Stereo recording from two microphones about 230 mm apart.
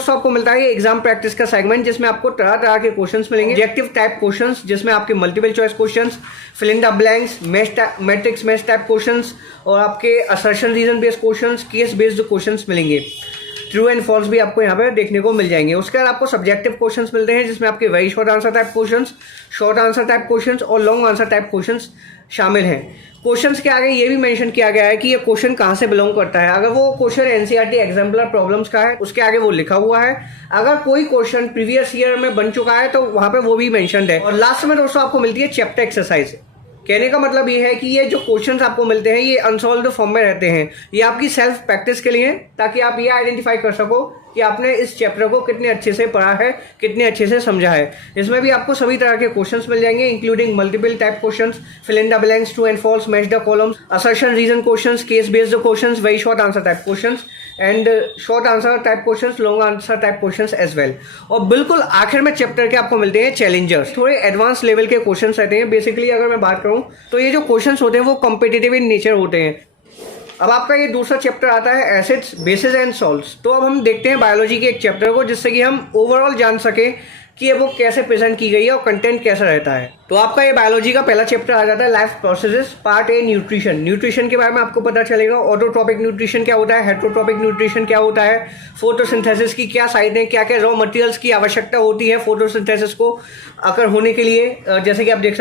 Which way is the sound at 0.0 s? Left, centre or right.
Left.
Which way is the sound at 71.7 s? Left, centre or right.
Left.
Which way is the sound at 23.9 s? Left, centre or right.
Left.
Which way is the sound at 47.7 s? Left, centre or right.
Left.